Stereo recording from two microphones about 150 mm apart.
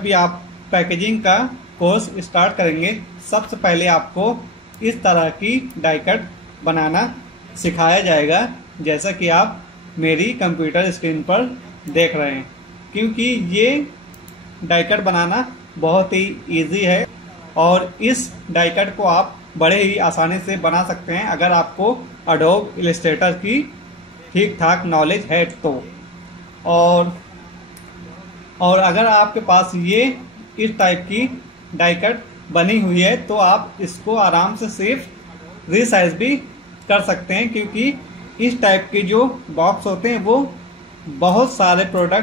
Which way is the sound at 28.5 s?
50° left (ahead or behind).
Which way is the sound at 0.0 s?
50° left (ahead or behind).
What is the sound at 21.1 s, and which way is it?
Speech, 55° left (ahead or behind).